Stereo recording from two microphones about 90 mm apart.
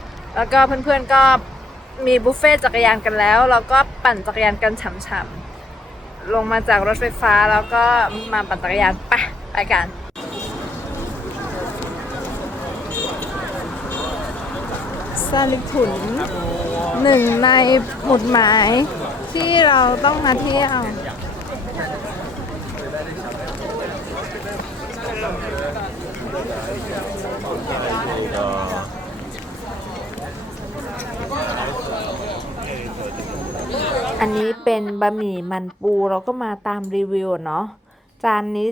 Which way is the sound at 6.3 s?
Centre (ahead or behind).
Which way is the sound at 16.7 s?
20° left (ahead or behind).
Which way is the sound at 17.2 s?
25° left (ahead or behind).